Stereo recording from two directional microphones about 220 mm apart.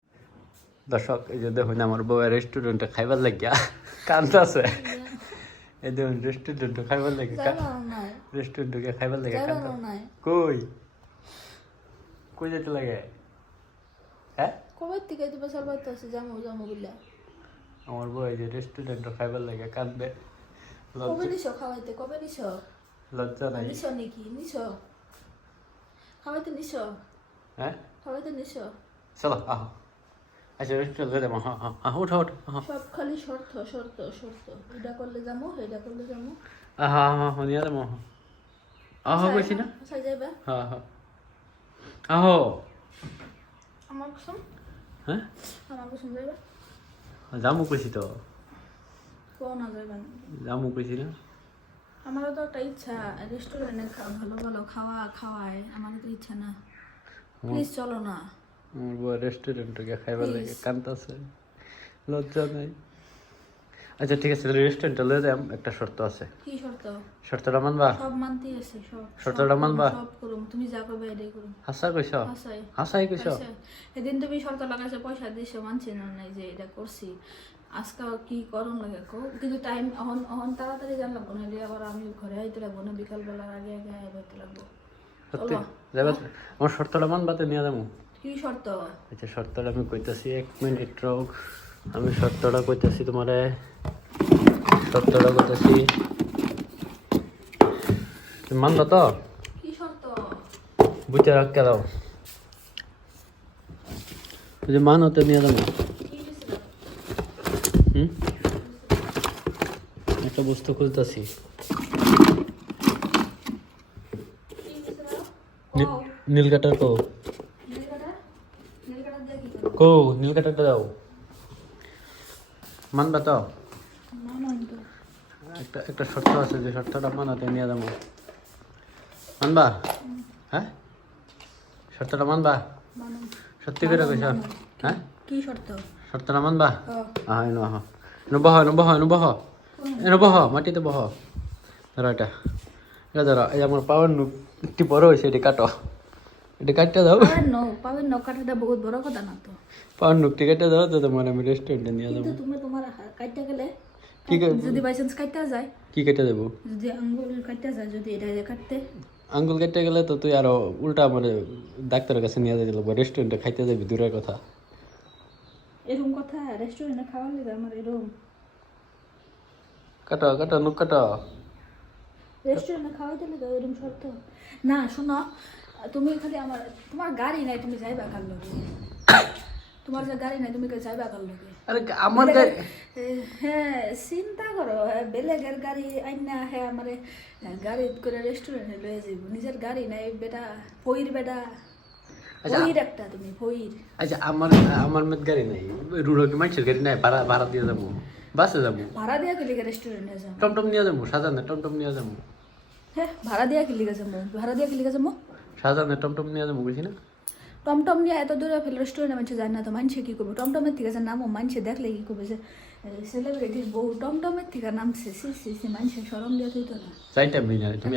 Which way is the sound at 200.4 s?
15° right (ahead or behind).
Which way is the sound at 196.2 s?
15° right (ahead or behind).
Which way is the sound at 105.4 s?
Centre (ahead or behind).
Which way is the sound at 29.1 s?
15° right (ahead or behind).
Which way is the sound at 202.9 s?
Centre (ahead or behind).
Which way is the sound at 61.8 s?
15° right (ahead or behind).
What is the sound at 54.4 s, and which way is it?
Speech, 80° left.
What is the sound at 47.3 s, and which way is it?
A man's voice, 15° right (ahead or behind).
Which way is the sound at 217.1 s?
20° right (ahead or behind).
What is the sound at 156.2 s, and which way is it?
Speech, 20° right (ahead or behind).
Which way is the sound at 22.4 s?
5° right (ahead or behind).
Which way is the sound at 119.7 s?
35° right (ahead or behind).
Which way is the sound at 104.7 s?
25° right (ahead or behind).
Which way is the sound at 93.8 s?
Centre (ahead or behind).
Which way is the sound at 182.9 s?
Centre (ahead or behind).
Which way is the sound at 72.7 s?
15° right (ahead or behind).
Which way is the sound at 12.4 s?
10° right (ahead or behind).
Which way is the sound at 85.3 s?
15° right (ahead or behind).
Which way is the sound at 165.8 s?
Centre (ahead or behind).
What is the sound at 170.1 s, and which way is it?
A man's voice, 15° right (ahead or behind).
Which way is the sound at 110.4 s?
40° right (ahead or behind).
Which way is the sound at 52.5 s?
Centre (ahead or behind).